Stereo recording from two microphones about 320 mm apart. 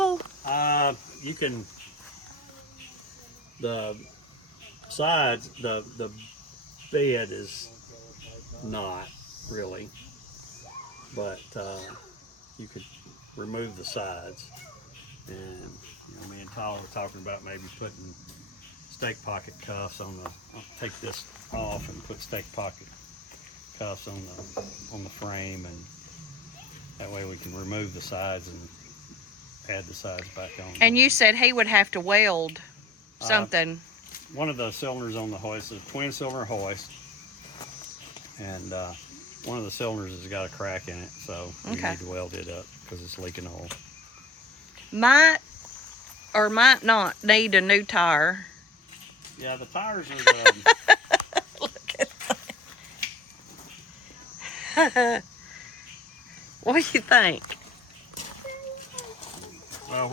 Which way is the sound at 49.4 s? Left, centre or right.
Left.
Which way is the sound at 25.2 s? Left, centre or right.
Centre.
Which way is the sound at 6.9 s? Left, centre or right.
Left.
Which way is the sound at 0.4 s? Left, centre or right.
Left.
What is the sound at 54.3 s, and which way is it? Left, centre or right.
Cricket, centre.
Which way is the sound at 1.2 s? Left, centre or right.
Left.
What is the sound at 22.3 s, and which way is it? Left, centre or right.
Speech, centre.